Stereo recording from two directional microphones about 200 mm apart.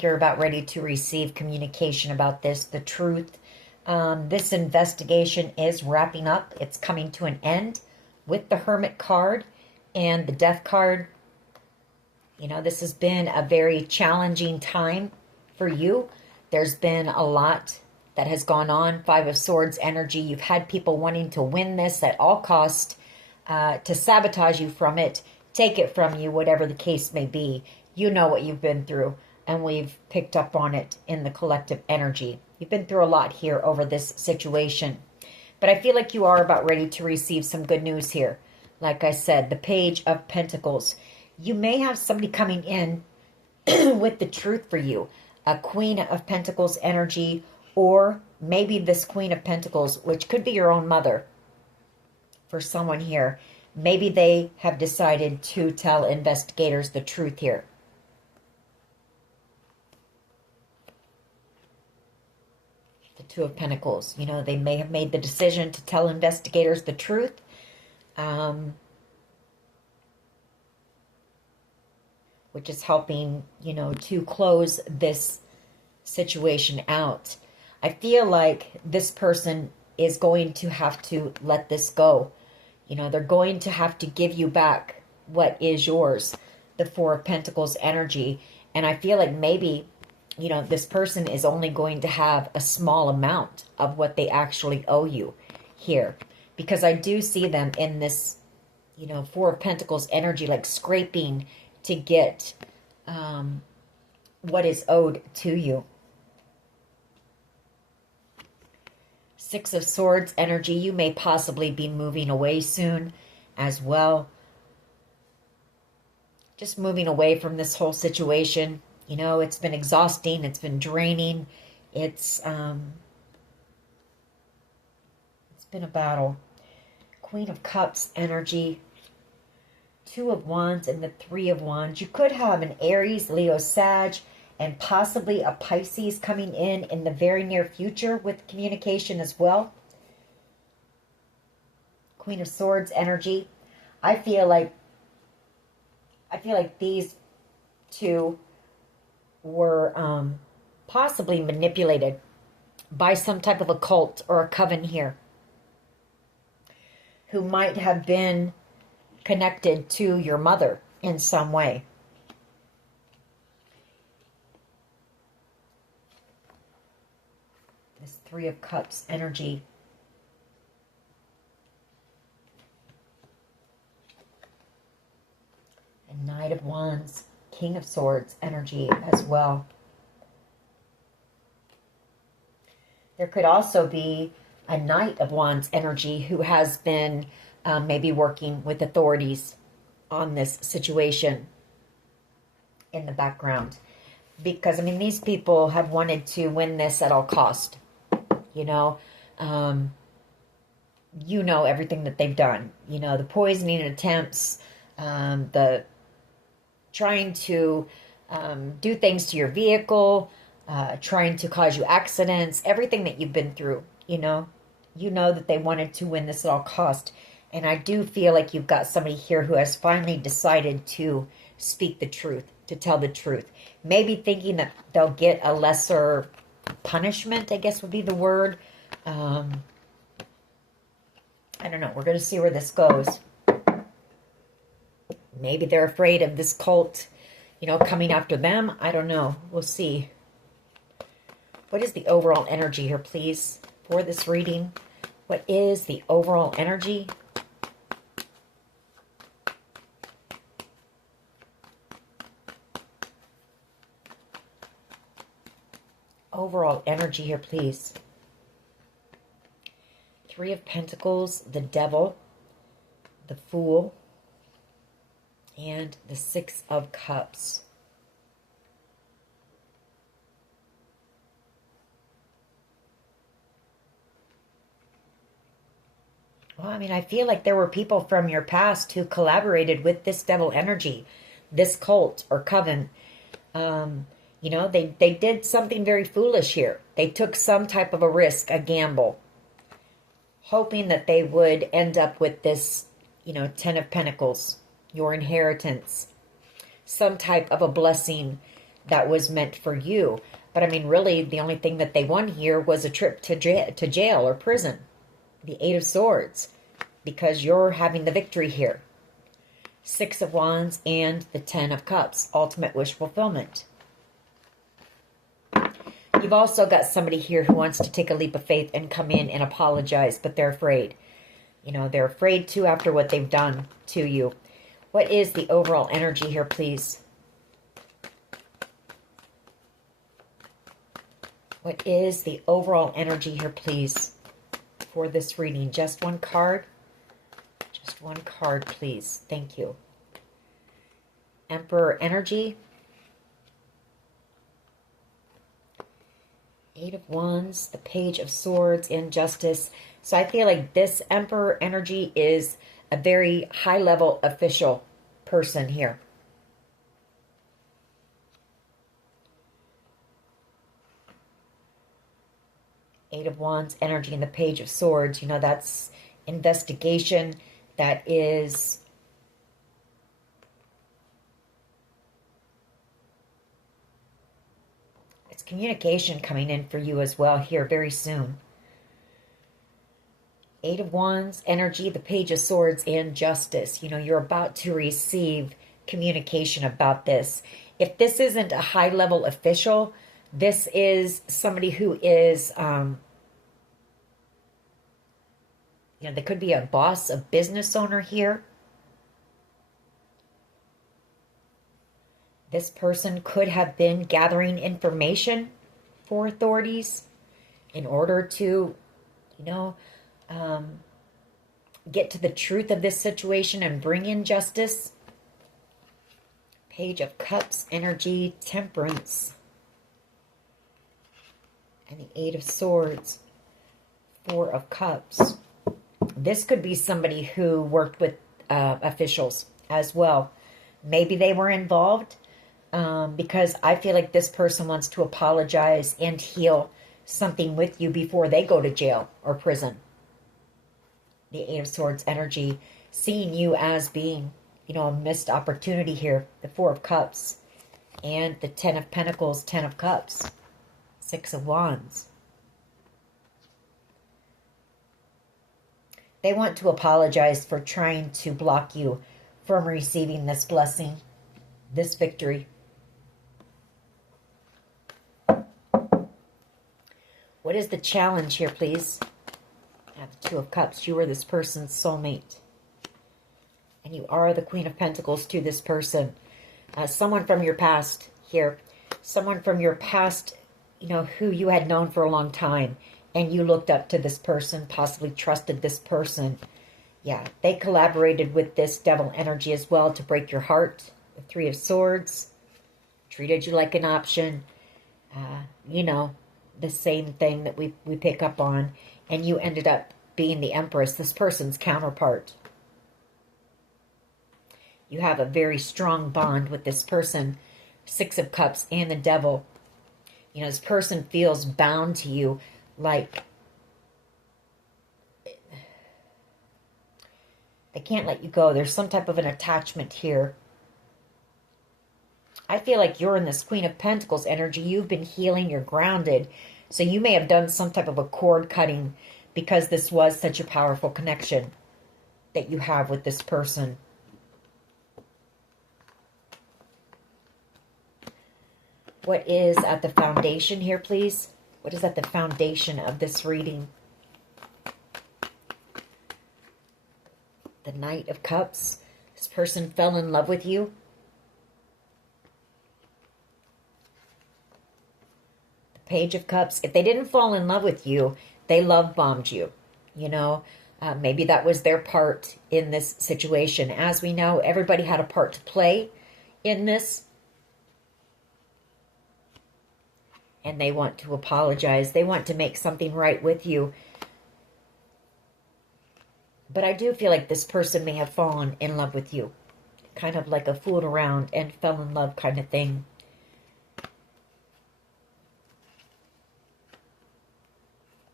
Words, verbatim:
You're about ready to receive communication about this, the truth. Um, this investigation is wrapping up. It's coming to an end with the Hermit card and the Death card. You know, this has been a very challenging time for you. There's been a lot that has gone on. Five of Swords energy. You've had people wanting to win this at all cost, uh, to sabotage you from it, take it from you, whatever the case may be. You know what you've been through, and we've picked up on it in the collective energy. You've been through a lot here over this situation. But I feel like you are about ready to receive some good news here. Like I said, the Page of Pentacles. You may have somebody coming in with the truth for you. A Queen of Pentacles energy, or maybe this Queen of Pentacles, which could be your own mother for someone here. Maybe they have decided to tell investigators the truth here. Two of Pentacles. You know, they may have made the decision to tell investigators the truth. Um, which is helping, you know, to close this situation out. I feel like this person is going to have to let this go. You know, they're going to have to give you back what is yours. The Four of Pentacles energy. And I feel like maybe, you know, this person is only going to have a small amount of what they actually owe you here. Because I do see them in this, you know, Four of Pentacles energy, like scraping to get um, what is owed to you. Six of Swords energy. You may possibly be moving away soon as well. Just moving away from this whole situation. You know, it's been exhausting. It's been draining. It's, um, it's been a battle. Queen of Cups energy. Two of Wands and the Three of Wands. You could have an Aries, Leo, Sag, and possibly a Pisces coming in in the very near future with communication as well. Queen of Swords energy. I feel like, I feel like these two were um, possibly manipulated by some type of a cult or a coven here, who might have been connected to your mother in some way. This Three of Cups energy. And Knight of Wands, King of Swords energy as well. There could also be a Knight of Wands energy who has been um, maybe working with authorities on this situation in the background. Because, I mean, these people have wanted to win this at all cost. You know, um, you know everything that they've done. You know, the poisoning attempts, um, the trying to um, do things to your vehicle, uh, trying to cause you accidents, everything that you've been through, you know. You know that they wanted to win this at all cost. And I do feel like you've got somebody here who has finally decided to speak the truth, to tell the truth. Maybe thinking that they'll get a lesser punishment, I guess would be the word. Um, I don't know. We're going to see where this goes. Maybe they're afraid of this cult, you know, coming after them. I don't know. We'll see. What is the overall energy here, please, for this reading? What is the overall energy? Overall energy here, please. Three of Pentacles, the Devil, the Fool, and the Six of Cups. Well, I mean, I feel like there were people from your past who collaborated with this devil energy, this cult or coven. Um, you know, they, they did something very foolish here. They took some type of a risk, a gamble, hoping that they would end up with this, you know, Ten of Pentacles, your inheritance, some type of a blessing that was meant for you. But I mean, really, the only thing that they won here was a trip to jail, to jail or prison. The Eight of Swords, because you're having the victory here. Six of Wands and the Ten of Cups. Ultimate wish fulfillment. You've also got somebody here who wants to take a leap of faith and come in and apologize, but they're afraid. You know, they're afraid to after what they've done to you. What is the overall energy here, please? What is the overall energy here, please, for this reading? Just one card? Just one card, please. Thank you. Emperor energy. Eight of Wands, the Page of Swords, and Justice. So I feel like this Emperor energy is a very high-level official person here. Eight of Wands energy and the Page of Swords. You know, that's investigation. That is it's communication coming in for you as well here very soon. Eight of Wands energy, the Page of Swords, and Justice. You know, you're about to receive communication about this. If this isn't a high-level official, this is somebody who is, um, you know, they could be a boss, a business owner here. This person could have been gathering information for authorities in order to, you know, um, get to the truth of this situation and bring in justice. Page of Cups energy, Temperance. And the Eight of Swords, Four of Cups. This could be somebody who worked with uh, officials as well. Maybe they were involved um, because I feel like this person wants to apologize and heal something with you before they go to jail or prison. The Eight of Swords energy, seeing you as being, you know, a missed opportunity here. The Four of Cups and the Ten of Pentacles, Ten of Cups. Six of Wands. They want to apologize for trying to block you from receiving this blessing, this victory. What is the challenge here, please? I have the Two of Cups. You are this person's soulmate. And you are the Queen of Pentacles to this person. Uh, someone from your past here. Someone from your past, you know, who you had known for a long time, and you looked up to this person, possibly trusted this person. Yeah, they collaborated with this devil energy as well to break your heart. The Three of Swords, treated you like an option. Uh, you know, the same thing that we, we pick up on, and you ended up being the Empress, this person's counterpart. You have a very strong bond with this person. Six of Cups and the Devil. You know, this person feels bound to you, like they can't let you go. There's some type of an attachment here. I feel like you're in this Queen of Pentacles energy. You've been healing. You're grounded. So you may have done some type of a cord cutting because this was such a powerful connection that you have with this person. What is at the foundation here, please? What is at the foundation of this reading? The Knight of Cups. This person fell in love with you. The Page of Cups. If they didn't fall in love with you, they love bombed you. You know, uh, maybe that was their part in this situation. As we know, everybody had a part to play in this. And they want to apologize. They want to make something right with you. But I do feel like this person may have fallen in love with you. Kind of like a fooled around and fell in love kind of thing.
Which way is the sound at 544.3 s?
20° right (ahead or behind).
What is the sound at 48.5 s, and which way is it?
Speech, 45° right (ahead or behind).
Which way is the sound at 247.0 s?
25° right (ahead or behind).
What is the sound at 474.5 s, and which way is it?
Speech, 50° right (ahead or behind).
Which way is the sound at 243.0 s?
50° right (ahead or behind).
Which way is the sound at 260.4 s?
50° right (ahead or behind).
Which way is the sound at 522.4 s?
45° right (ahead or behind).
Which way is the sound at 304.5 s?
30° right (ahead or behind).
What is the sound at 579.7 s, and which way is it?
Speech, 50° right (ahead or behind).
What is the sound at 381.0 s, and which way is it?
Speech, 45° right (ahead or behind).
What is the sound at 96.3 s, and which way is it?
Speech, 45° right (ahead or behind).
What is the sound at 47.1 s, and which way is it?
Speech, 45° right (ahead or behind).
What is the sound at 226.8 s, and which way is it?
A woman's voice, 40° right (ahead or behind).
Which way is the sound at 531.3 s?
30° right (ahead or behind).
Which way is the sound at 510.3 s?
45° right (ahead or behind).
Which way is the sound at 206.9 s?
45° right (ahead or behind).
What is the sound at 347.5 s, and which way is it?
Speech, 50° right (ahead or behind).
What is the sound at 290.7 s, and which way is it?
Speech, 50° right (ahead or behind).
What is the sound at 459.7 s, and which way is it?
Speech, 45° right (ahead or behind).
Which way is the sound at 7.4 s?
45° right (ahead or behind).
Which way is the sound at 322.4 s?
25° right (ahead or behind).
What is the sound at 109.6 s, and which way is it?
Speech, 45° right (ahead or behind).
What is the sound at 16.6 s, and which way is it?
Speech, 45° right (ahead or behind).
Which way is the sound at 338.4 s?
30° right (ahead or behind).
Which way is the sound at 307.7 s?
45° right (ahead or behind).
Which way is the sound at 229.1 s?
45° right (ahead or behind).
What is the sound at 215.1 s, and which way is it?
A woman's voice, 40° right (ahead or behind).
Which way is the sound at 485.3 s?
25° right (ahead or behind).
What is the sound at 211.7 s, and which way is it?
A woman's voice, 45° right (ahead or behind).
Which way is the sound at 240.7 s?
25° right (ahead or behind).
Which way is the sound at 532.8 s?
45° right (ahead or behind).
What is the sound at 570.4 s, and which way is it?
Speech, 50° right (ahead or behind).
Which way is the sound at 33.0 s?
45° right (ahead or behind).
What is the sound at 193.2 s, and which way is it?
Speech, 30° right (ahead or behind).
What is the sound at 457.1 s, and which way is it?
Speech, 45° right (ahead or behind).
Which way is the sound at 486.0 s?
45° right (ahead or behind).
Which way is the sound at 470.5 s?
50° right (ahead or behind).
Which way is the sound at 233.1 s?
10° right (ahead or behind).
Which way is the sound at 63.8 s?
20° right (ahead or behind).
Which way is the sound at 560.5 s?
45° right (ahead or behind).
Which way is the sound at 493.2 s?
50° right (ahead or behind).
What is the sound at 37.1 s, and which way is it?
A woman's voice, 45° right (ahead or behind).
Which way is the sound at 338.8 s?
50° right (ahead or behind).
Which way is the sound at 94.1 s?
50° right (ahead or behind).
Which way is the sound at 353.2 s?
50° right (ahead or behind).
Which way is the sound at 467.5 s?
50° right (ahead or behind).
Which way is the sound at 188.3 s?
45° right (ahead or behind).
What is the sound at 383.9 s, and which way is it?
Speech, 25° right (ahead or behind).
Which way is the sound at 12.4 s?
50° right (ahead or behind).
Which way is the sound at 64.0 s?
45° right (ahead or behind).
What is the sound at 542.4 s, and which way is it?
Speech, 50° right (ahead or behind).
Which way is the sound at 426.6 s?
50° right (ahead or behind).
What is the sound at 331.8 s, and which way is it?
Speech, 50° right (ahead or behind).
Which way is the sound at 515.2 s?
45° right (ahead or behind).